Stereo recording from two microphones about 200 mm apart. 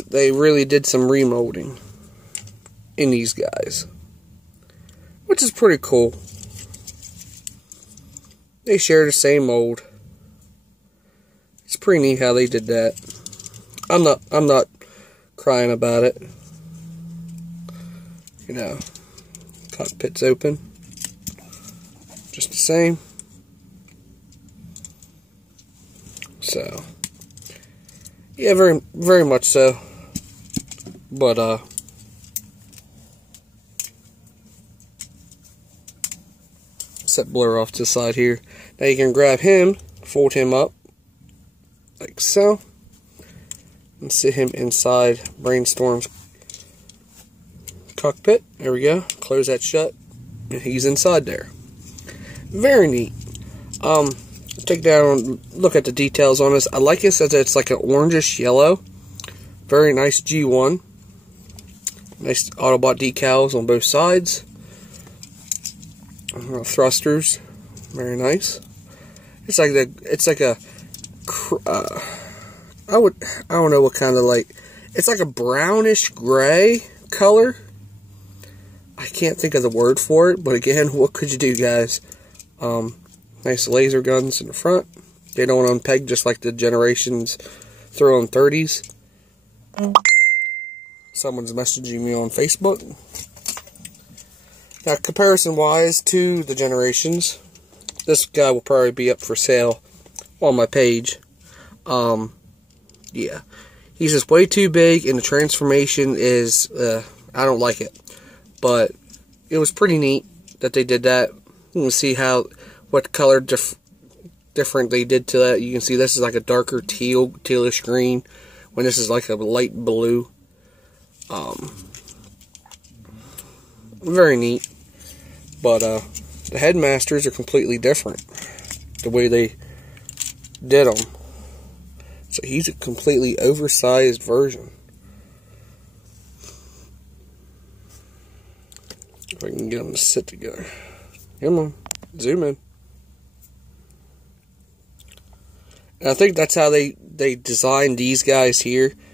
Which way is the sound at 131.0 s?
Centre (ahead or behind).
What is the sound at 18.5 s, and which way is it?
Speech, 5° left (ahead or behind).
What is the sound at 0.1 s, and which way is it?
Speech, centre (ahead or behind).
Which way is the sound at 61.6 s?
5° left (ahead or behind).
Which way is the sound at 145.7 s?
Centre (ahead or behind).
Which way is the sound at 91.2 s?
10° left (ahead or behind).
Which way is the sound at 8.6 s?
Centre (ahead or behind).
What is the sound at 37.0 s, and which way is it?
Speech, 15° left (ahead or behind).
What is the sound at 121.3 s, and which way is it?
Speech, centre (ahead or behind).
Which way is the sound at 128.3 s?
5° left (ahead or behind).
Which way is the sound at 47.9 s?
5° left (ahead or behind).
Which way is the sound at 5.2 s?
Centre (ahead or behind).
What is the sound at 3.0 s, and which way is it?
Speech, centre (ahead or behind).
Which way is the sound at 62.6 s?
5° left (ahead or behind).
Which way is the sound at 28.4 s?
10° left (ahead or behind).